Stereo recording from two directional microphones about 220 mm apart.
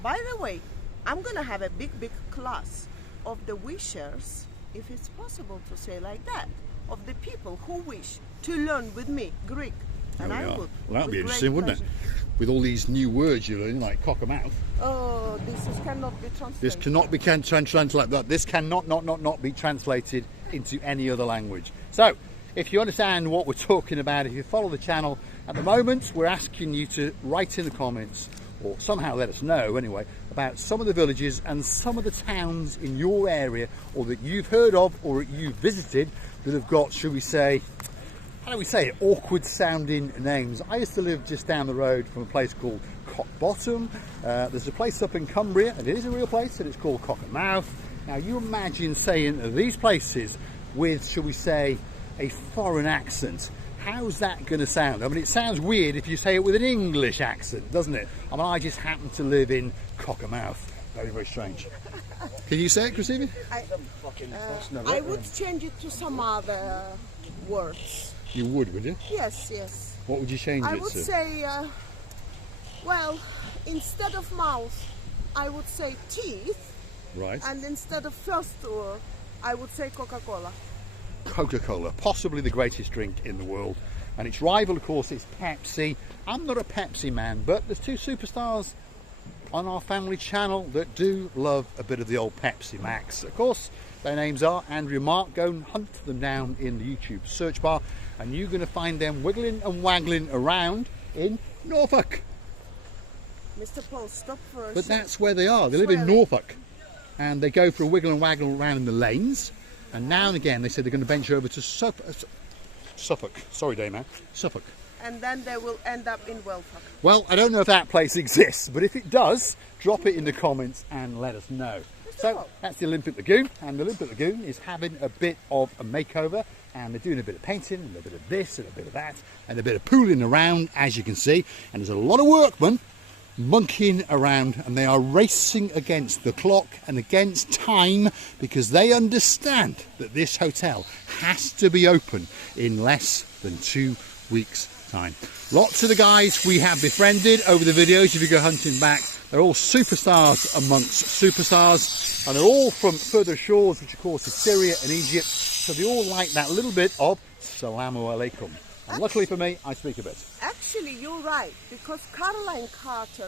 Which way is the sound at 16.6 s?
60° right (ahead or behind).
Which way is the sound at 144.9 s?
55° right (ahead or behind).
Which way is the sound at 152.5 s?
15° left (ahead or behind).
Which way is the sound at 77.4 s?
10° right (ahead or behind).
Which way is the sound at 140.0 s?
35° right (ahead or behind).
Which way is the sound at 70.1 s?
45° right (ahead or behind).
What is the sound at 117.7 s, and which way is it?
Speech, 5° left (ahead or behind).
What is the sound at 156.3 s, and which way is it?
Speech, 5° left (ahead or behind).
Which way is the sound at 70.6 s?
15° right (ahead or behind).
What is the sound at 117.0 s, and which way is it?
A man's voice, 55° right (ahead or behind).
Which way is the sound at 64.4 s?
25° right (ahead or behind).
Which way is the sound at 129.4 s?
55° right (ahead or behind).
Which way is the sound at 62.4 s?
55° right (ahead or behind).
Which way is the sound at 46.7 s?
10° left (ahead or behind).